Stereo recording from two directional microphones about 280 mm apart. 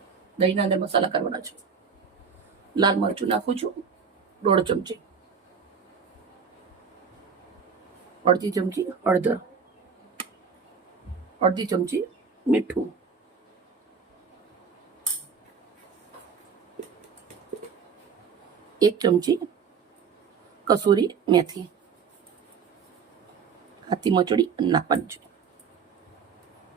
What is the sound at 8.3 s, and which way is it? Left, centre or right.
Speech, centre.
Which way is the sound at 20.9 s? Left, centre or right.
Centre.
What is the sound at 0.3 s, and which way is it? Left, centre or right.
Speech, right.